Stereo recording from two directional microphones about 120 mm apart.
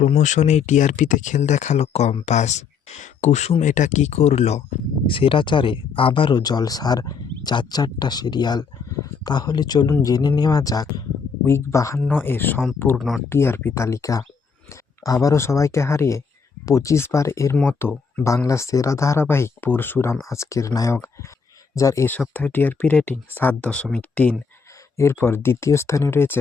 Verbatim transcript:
প্রমোশনেই টিআরপিতে খেল দেখালো কম্পাস। কুসুম এটা কি করলো? সেরাচারে আবারও জলসার চার চারটা সিরিয়াল। তাহলে চলুন জেনে নেওয়া যাক উইক বাহান্ন এর সম্পূর্ণ টিআরপি তালিকা। আবারও সবাইকে হারিয়ে পঁচিশ বার এর মতো বাংলার সেরা ধারাবাহিক পরশুরাম আজকের নায়ক, যার এ সপ্তাহে টিআরপি রেটিং সাত দশমিক তিন। এরপর দ্বিতীয় স্থানে রয়েছে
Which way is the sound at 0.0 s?
85° left.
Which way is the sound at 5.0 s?
45° left (ahead or behind).